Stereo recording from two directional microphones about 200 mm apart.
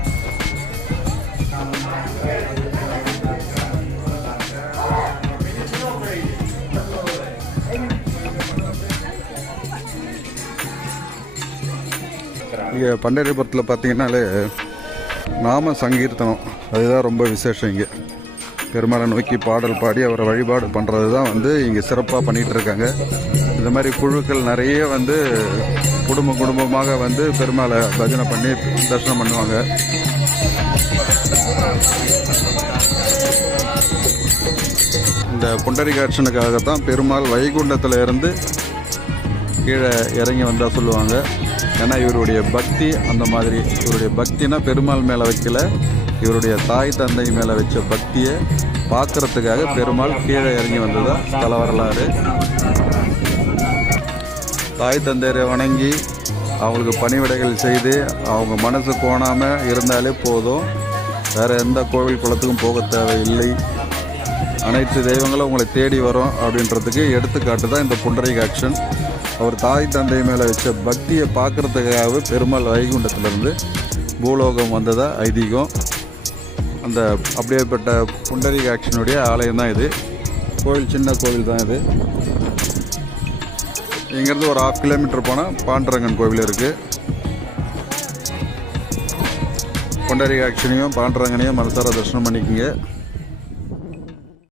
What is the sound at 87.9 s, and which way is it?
Music, centre (ahead or behind).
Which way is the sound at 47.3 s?
Centre (ahead or behind).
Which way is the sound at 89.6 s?
Centre (ahead or behind).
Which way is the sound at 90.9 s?
15° left (ahead or behind).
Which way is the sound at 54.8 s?
Centre (ahead or behind).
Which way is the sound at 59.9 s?
15° left (ahead or behind).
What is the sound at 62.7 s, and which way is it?
Speech, 20° left (ahead or behind).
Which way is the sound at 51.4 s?
Centre (ahead or behind).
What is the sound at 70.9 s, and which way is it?
Speech, 15° right (ahead or behind).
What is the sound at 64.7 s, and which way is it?
Speech, centre (ahead or behind).